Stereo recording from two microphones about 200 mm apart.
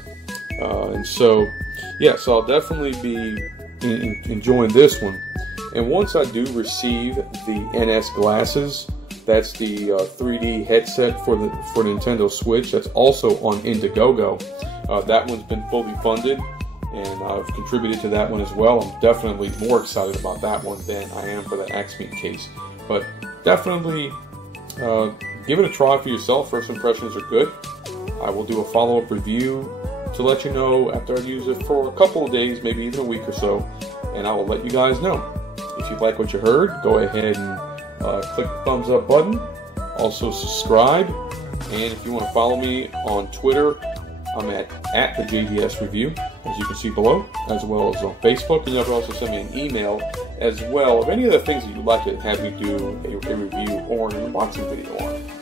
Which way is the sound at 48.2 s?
25° right (ahead or behind).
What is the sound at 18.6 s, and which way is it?
Speech, 25° right (ahead or behind).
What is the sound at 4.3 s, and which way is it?
Speech, 20° right (ahead or behind).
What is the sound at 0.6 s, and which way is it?
Speech, 30° right (ahead or behind).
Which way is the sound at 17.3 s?
25° right (ahead or behind).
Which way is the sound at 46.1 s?
Centre (ahead or behind).